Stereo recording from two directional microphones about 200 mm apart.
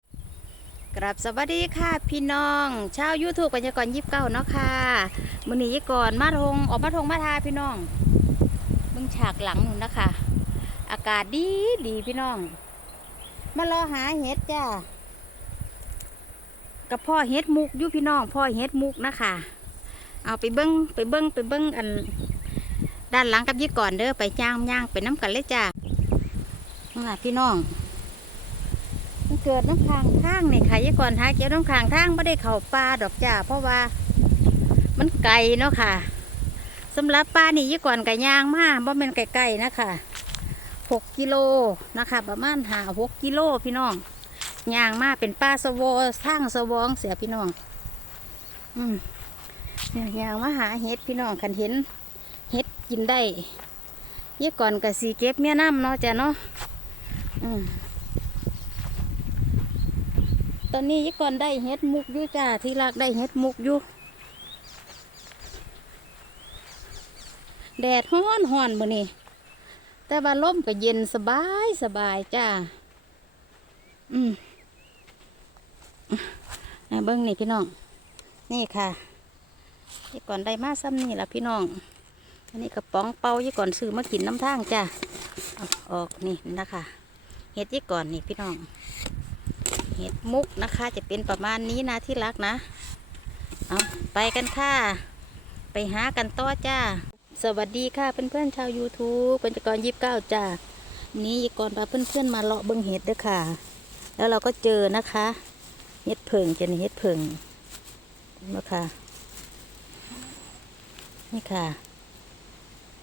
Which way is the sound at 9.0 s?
Centre (ahead or behind).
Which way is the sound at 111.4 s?
10° right (ahead or behind).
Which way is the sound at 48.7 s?
15° right (ahead or behind).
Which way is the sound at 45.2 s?
5° right (ahead or behind).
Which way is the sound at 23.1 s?
Centre (ahead or behind).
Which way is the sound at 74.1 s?
30° right (ahead or behind).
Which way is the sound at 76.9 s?
30° right (ahead or behind).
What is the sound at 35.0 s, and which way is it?
Speech, 5° right (ahead or behind).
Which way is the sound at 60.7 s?
30° right (ahead or behind).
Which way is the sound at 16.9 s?
10° left (ahead or behind).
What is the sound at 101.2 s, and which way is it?
Speech, 25° right (ahead or behind).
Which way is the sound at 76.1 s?
40° right (ahead or behind).